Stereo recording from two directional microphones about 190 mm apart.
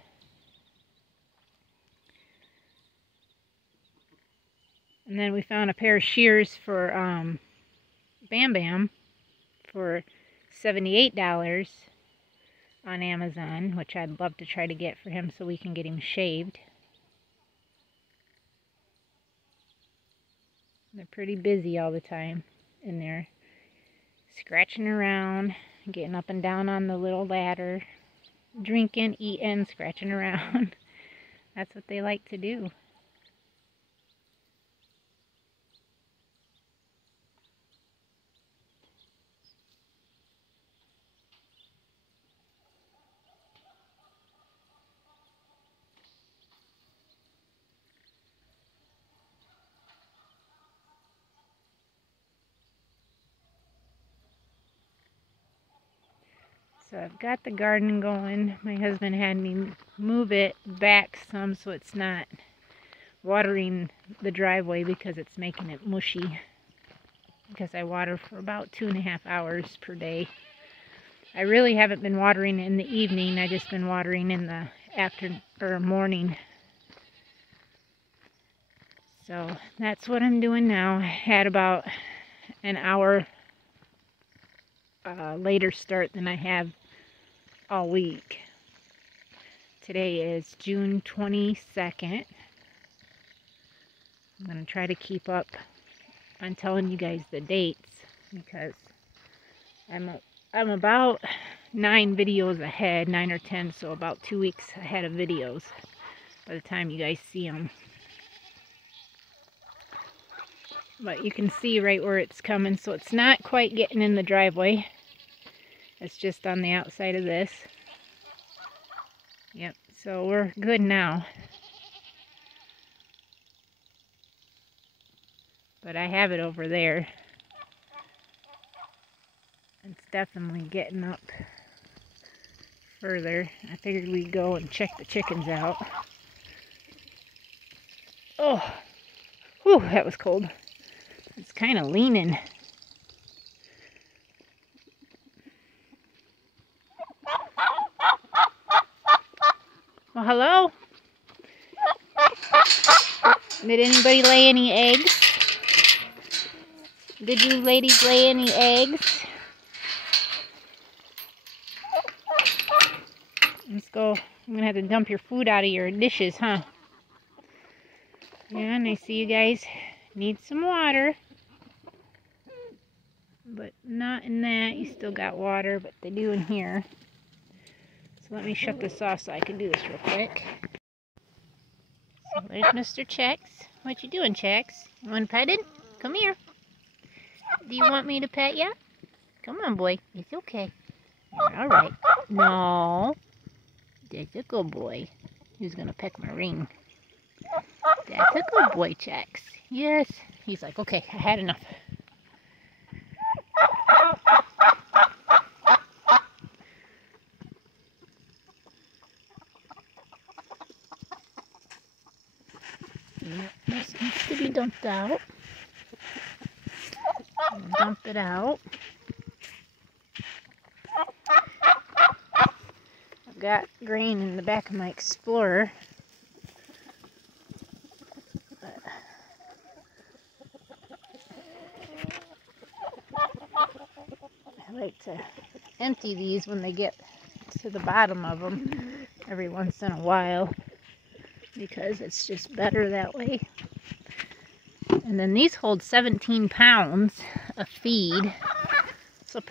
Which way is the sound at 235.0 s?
20° left (ahead or behind).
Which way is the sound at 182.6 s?
5° right (ahead or behind).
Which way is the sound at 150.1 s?
Centre (ahead or behind).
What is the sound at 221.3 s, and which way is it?
Fowl, 50° left (ahead or behind).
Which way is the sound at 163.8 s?
10° left (ahead or behind).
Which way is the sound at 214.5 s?
10° right (ahead or behind).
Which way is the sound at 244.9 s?
15° left (ahead or behind).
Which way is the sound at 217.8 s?
15° left (ahead or behind).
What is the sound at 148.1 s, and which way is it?
Fowl, 10° right (ahead or behind).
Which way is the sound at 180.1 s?
15° right (ahead or behind).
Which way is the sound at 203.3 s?
55° right (ahead or behind).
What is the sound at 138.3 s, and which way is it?
Coin, centre (ahead or behind).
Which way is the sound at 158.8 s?
5° right (ahead or behind).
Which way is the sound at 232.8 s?
20° left (ahead or behind).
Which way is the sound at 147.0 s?
5° left (ahead or behind).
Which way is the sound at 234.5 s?
15° left (ahead or behind).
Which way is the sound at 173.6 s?
Centre (ahead or behind).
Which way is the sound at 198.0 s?
10° right (ahead or behind).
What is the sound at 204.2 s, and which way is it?
Fowl, 50° right (ahead or behind).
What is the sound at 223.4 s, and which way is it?
Speech, 10° left (ahead or behind).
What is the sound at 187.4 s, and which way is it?
Fowl, 35° right (ahead or behind).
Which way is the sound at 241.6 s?
10° left (ahead or behind).